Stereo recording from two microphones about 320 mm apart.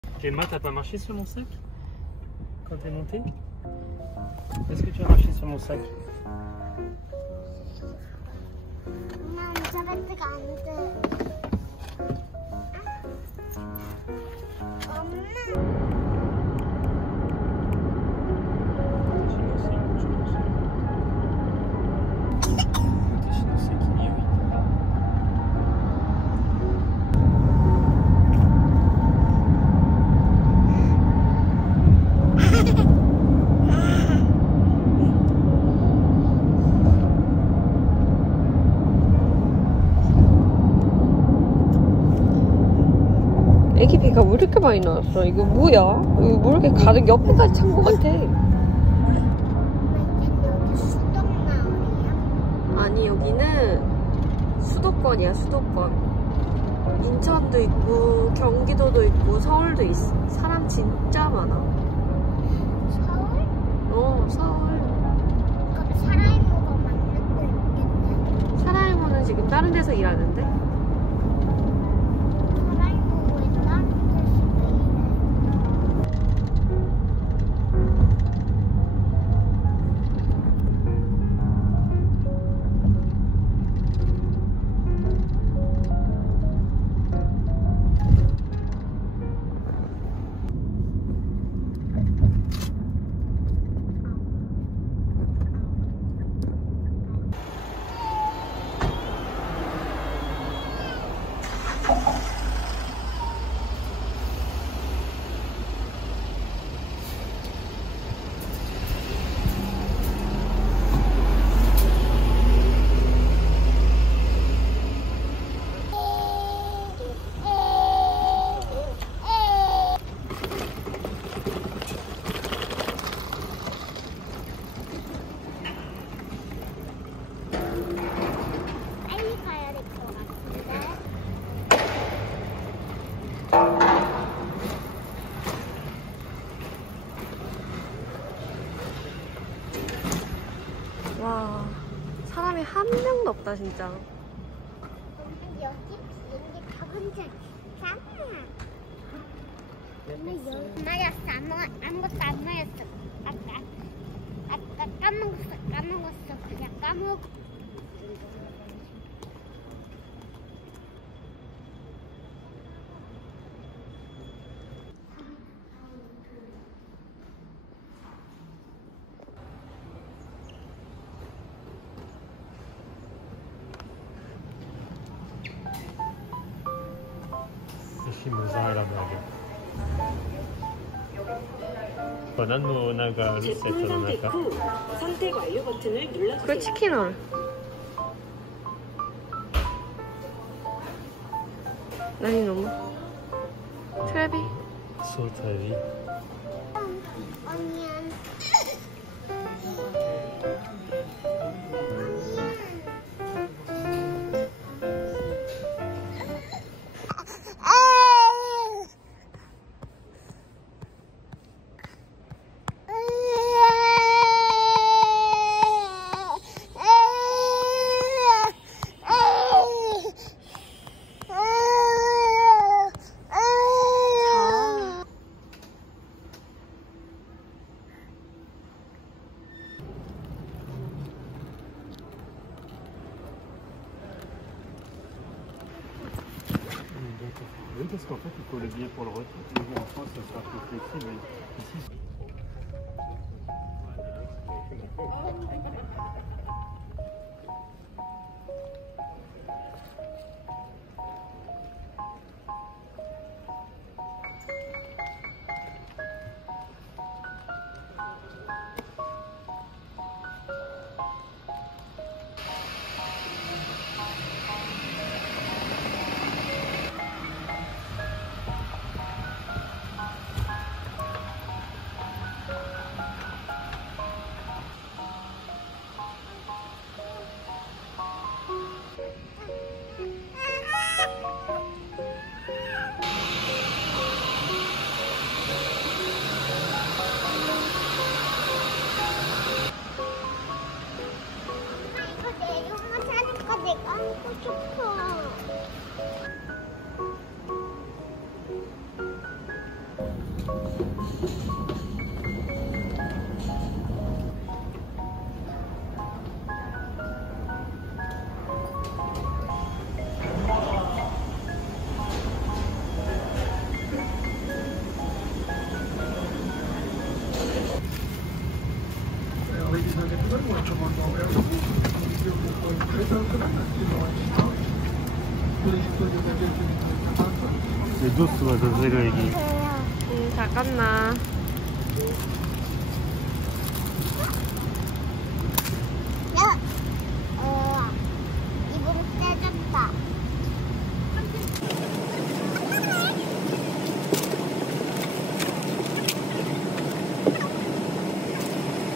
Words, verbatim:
Emma, t'as pas marché sur mon sac quand t'es montée? Est-ce que tu as marché sur mon sac? Non, j'avais grande. 애기 배가 왜 이렇게 많이 나왔어? 이거 뭐야? 이거 뭐 이렇게 가득 옆에까지 찬 것 같아. 아니 여기는 수도권이야 수도권. 인천도 있고 경기도도 있고 서울도 있어. 사람 진짜 많아. 서울? 어 서울. 그럼 사라이모가 만나고 있겠네? 사라이모는 지금 다른 데서 일하는데? 와, 사람이 한 명도 없다 진짜. 여기 비행기 타본 적 있잖아. 근데 여기 말렸어. 아무, 아무것도 안 말렸어. 아까 아까 까먹었어. 까먹었어. 그냥 까먹. 西姆沙拉バー何のなんかリセットの中これチキンある何飲む？テレビ？そうテレビOui, parce qu'en fait, il faut le billet pour le retour. Mais bon, en France, ça sera plus flexible. Ici, 조스가 더 세력이. 응, 잠깐만. 야, 어, 이분 떼졌다.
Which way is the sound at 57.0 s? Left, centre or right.
Centre.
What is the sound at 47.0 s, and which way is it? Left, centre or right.
Speech, centre.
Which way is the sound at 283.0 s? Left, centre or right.
Centre.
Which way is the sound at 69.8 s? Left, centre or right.
Centre.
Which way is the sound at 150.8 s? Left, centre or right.
Left.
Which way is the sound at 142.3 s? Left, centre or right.
Centre.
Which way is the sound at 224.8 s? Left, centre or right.
Centre.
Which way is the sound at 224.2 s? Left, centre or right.
Centre.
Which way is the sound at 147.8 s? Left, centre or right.
Centre.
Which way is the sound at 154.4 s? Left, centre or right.
Left.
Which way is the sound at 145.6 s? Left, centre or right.
Centre.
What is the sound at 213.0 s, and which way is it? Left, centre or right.
Baby cry, centre.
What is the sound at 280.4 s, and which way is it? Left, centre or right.
Music, centre.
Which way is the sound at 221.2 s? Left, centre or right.
Centre.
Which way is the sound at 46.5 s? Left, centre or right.
Right.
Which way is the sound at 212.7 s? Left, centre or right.
Centre.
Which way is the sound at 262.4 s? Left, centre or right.
Left.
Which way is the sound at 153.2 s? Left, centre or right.
Left.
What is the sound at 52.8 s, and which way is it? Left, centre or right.
Speech, centre.